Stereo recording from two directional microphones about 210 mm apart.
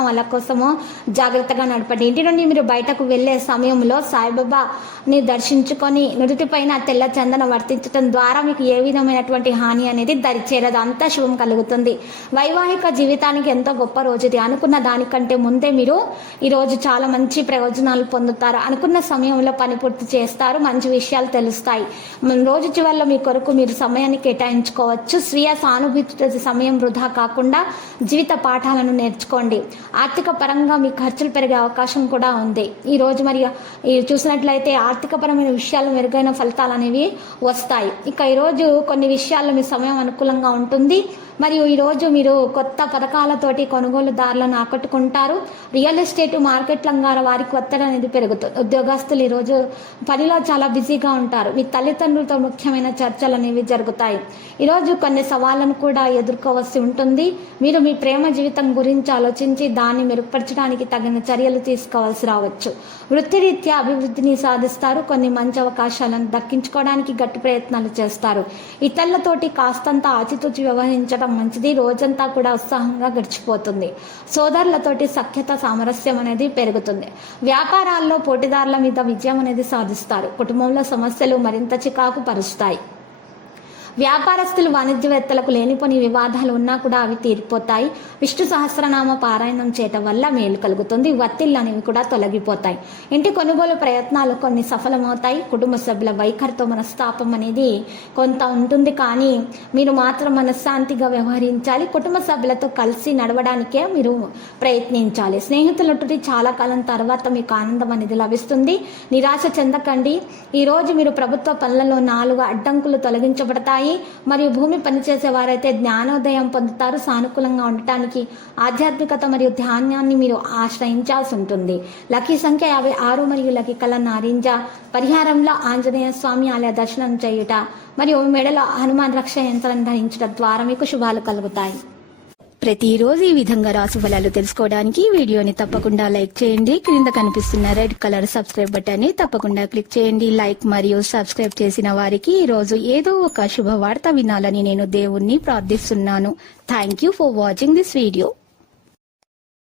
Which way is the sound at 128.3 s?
50° left (ahead or behind).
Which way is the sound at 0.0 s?
45° left (ahead or behind).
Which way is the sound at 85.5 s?
45° left (ahead or behind).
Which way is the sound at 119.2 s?
50° left (ahead or behind).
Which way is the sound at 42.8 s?
45° left (ahead or behind).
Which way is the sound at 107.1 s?
45° left (ahead or behind).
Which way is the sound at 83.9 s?
50° left (ahead or behind).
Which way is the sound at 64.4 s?
45° left (ahead or behind).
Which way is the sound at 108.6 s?
45° left (ahead or behind).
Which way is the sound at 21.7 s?
45° left (ahead or behind).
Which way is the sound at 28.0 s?
45° left (ahead or behind).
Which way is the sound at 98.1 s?
45° left (ahead or behind).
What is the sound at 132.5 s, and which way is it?
Speech, 55° left (ahead or behind).